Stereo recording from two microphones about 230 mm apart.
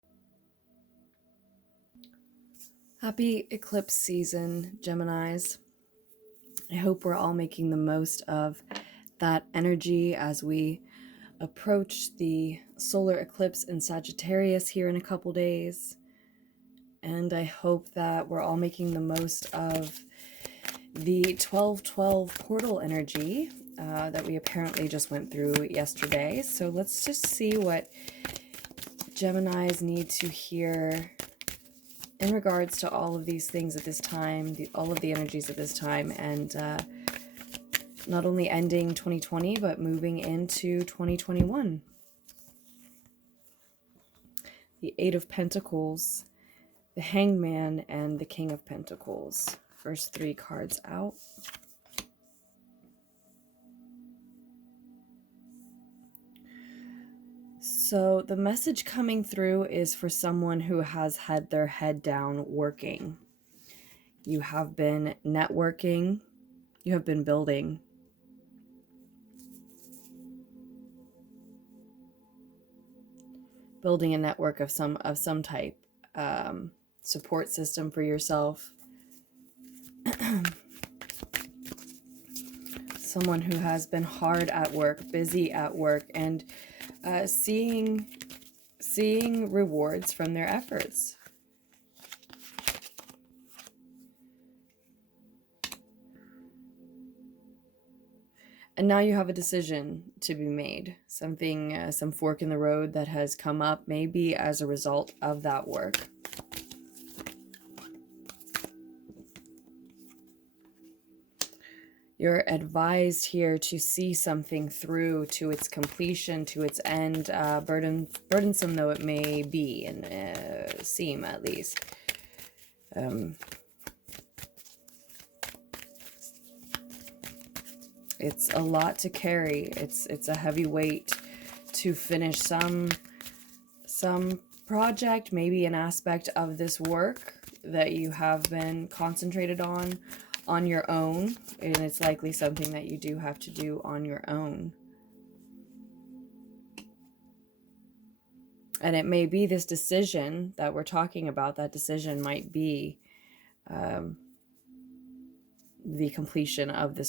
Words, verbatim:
Happy eclipse season, Geminis. I hope we're all making the most of that energy as we approach the solar eclipse in Sagittarius here in a couple days. And I hope that we're all making the most of the twelve twelve portal energy uh, that we apparently just went through yesterday. So let's just see what Geminis need to hear in regards to all of these things at this time, the, all of the energies at this time, and uh, not only ending twenty twenty, but moving into twenty twenty-one. The Eight of Pentacles, the Hangman, and the King of Pentacles. First three cards out. So the message coming through is for someone who has had their head down working. You have been networking. You have been building. Building a network of some of some type. Um, support system for yourself. Someone who has been hard at work, busy at work, and uh, seeing seeing rewards from their efforts. And now you have a decision to be made. Something, uh, some fork in the road that has come up, maybe as a result of that work. You're advised here to see something through to its completion, to its end, uh, burden, burdensome though it may be, and uh, seem at least. Um, it's a lot to carry. It's it's a heavy weight to finish some some project, maybe an aspect of this work that you have been concentrated on. on your own, and it's likely something that you do have to do on your own. And it may be this decision that we're talking about, that decision might be um, the completion of this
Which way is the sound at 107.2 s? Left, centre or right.
Right.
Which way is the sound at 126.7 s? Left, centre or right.
Right.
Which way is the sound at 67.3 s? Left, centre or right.
Right.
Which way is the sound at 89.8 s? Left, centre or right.
Right.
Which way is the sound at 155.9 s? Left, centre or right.
Right.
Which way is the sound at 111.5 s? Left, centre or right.
Right.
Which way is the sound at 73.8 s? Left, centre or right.
Right.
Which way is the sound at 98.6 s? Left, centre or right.
Right.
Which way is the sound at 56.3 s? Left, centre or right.
Right.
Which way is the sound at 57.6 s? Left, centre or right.
Right.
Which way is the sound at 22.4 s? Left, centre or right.
Right.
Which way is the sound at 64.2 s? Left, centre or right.
Right.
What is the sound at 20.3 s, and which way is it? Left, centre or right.
Speech, right.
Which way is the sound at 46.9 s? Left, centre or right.
Right.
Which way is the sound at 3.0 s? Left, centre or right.
Right.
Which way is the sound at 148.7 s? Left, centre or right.
Right.